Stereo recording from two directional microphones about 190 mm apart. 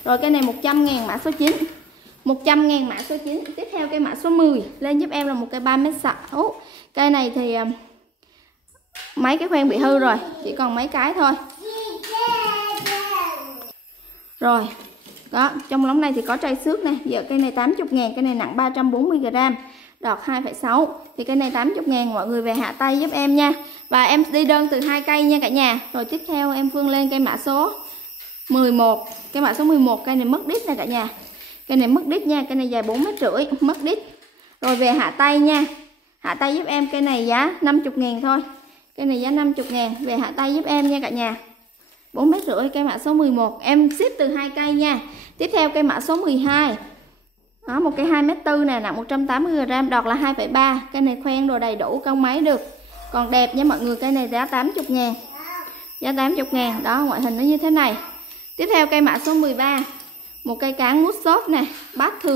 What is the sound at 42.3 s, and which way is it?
A woman's voice, 25° right (ahead or behind).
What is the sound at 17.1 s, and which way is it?
A woman's voice, 25° left (ahead or behind).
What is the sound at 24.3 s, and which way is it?
A woman's voice, 55° right (ahead or behind).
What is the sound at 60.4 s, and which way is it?
A woman's voice, 20° right (ahead or behind).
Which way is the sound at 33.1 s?
15° right (ahead or behind).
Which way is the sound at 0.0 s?
25° left (ahead or behind).